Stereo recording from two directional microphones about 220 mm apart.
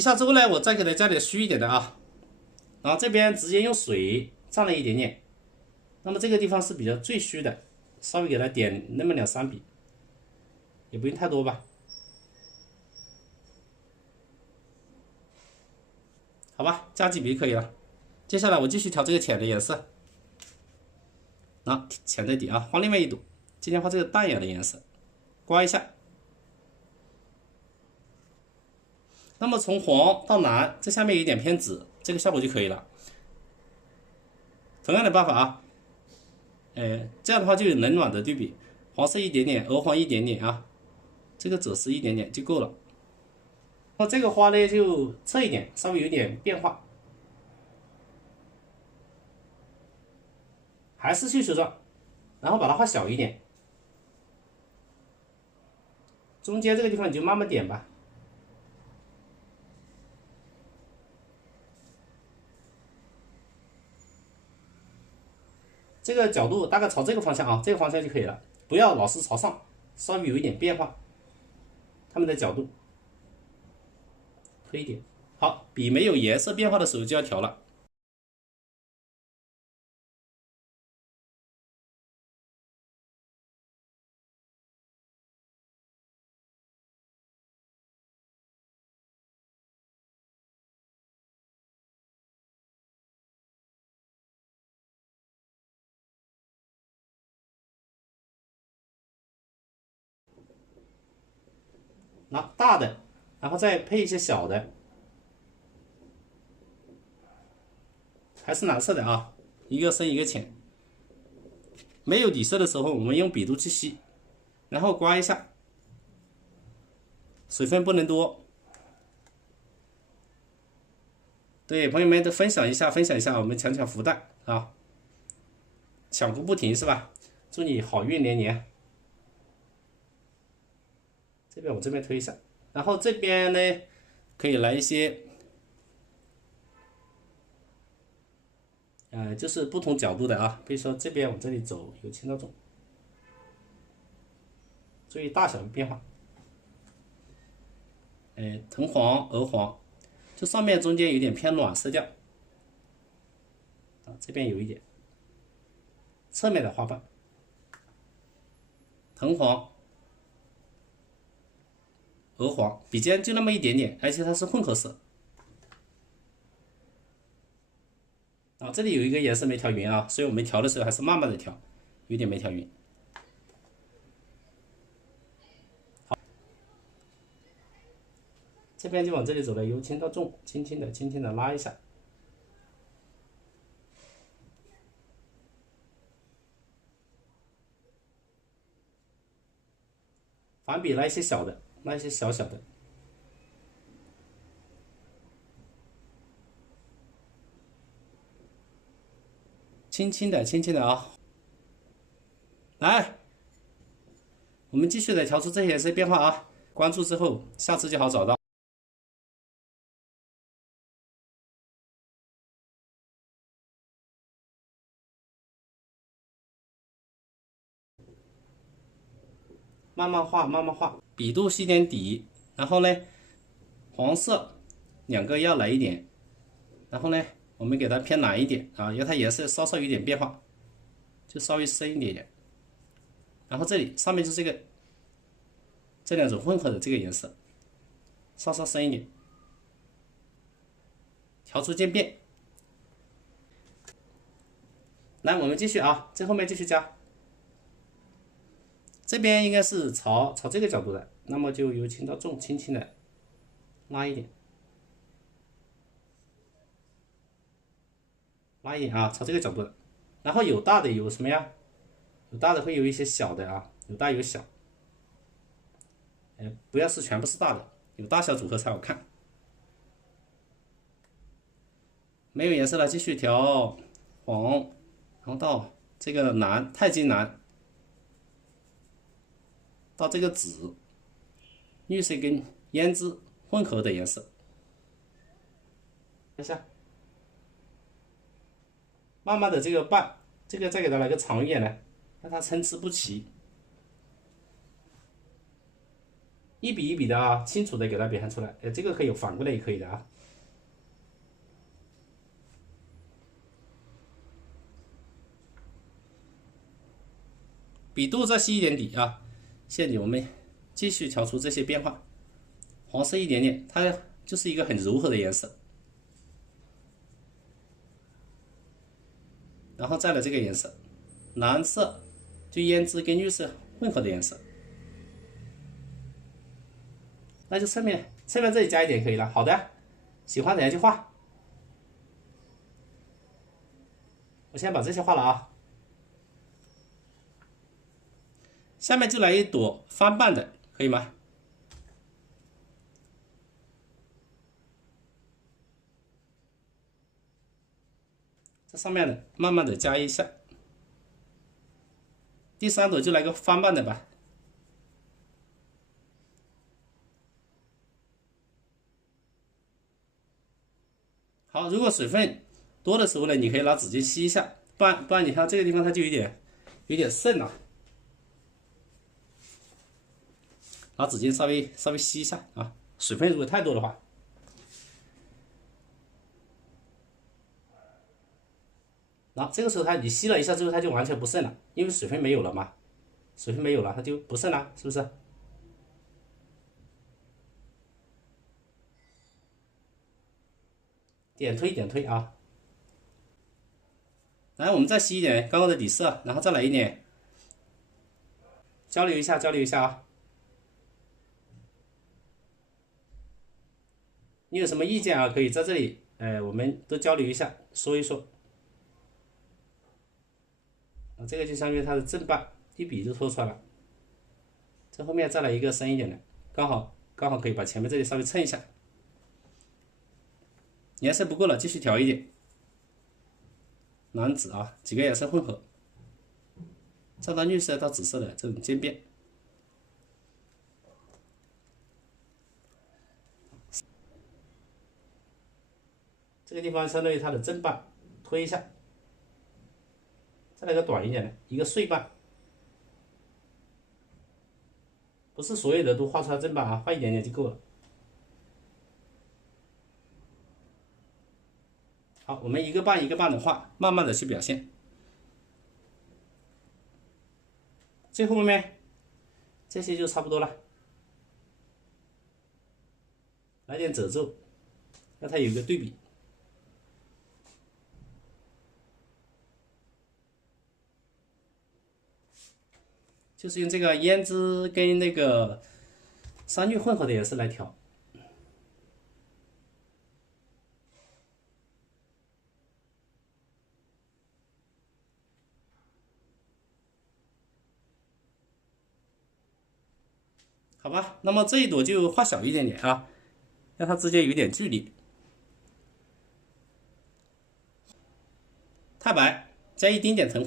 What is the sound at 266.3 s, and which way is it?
Speech, 40° right (ahead or behind).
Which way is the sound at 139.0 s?
40° right (ahead or behind).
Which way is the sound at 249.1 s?
40° right (ahead or behind).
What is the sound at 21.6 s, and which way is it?
Speech, 25° right (ahead or behind).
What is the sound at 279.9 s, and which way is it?
Speech, 35° right (ahead or behind).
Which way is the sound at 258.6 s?
40° right (ahead or behind).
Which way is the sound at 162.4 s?
40° right (ahead or behind).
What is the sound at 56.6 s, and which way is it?
Speech, 40° right (ahead or behind).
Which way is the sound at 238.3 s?
35° right (ahead or behind).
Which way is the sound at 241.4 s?
35° right (ahead or behind).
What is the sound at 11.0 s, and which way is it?
Speech, 35° right (ahead or behind).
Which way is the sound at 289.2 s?
35° right (ahead or behind).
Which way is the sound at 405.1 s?
40° right (ahead or behind).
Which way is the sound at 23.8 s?
30° right (ahead or behind).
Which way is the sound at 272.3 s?
40° right (ahead or behind).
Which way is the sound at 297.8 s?
40° right (ahead or behind).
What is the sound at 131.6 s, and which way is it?
A man's voice, 40° right (ahead or behind).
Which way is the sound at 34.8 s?
35° right (ahead or behind).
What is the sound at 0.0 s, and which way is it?
Speech, 20° right (ahead or behind).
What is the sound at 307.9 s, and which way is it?
Speech, 25° right (ahead or behind).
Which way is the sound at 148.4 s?
40° right (ahead or behind).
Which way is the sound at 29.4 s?
30° right (ahead or behind).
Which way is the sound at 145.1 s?
40° right (ahead or behind).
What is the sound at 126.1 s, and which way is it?
Speech, 40° right (ahead or behind).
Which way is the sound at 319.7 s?
35° right (ahead or behind).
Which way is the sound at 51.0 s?
40° right (ahead or behind).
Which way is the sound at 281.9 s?
35° right (ahead or behind).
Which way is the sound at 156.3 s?
40° right (ahead or behind).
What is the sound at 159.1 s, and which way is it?
Speech, 40° right (ahead or behind).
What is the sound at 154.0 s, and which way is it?
Speech, 40° right (ahead or behind).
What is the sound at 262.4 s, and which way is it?
Speech, 40° right (ahead or behind).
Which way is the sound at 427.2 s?
35° right (ahead or behind).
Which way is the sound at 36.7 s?
30° right (ahead or behind).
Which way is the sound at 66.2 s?
40° right (ahead or behind).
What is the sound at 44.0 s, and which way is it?
Speech, 40° right (ahead or behind).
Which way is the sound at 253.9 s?
40° right (ahead or behind).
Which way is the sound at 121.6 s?
40° right (ahead or behind).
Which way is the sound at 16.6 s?
35° right (ahead or behind).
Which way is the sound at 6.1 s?
35° right (ahead or behind).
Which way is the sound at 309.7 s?
35° right (ahead or behind).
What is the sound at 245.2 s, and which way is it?
Speech, 40° right (ahead or behind).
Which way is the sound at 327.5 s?
40° right (ahead or behind).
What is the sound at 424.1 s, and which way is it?
Speech, 35° right (ahead or behind).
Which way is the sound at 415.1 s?
35° right (ahead or behind).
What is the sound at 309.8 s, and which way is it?
Speech, 35° right (ahead or behind).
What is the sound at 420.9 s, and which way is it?
Speech, 35° right (ahead or behind).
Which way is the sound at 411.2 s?
35° right (ahead or behind).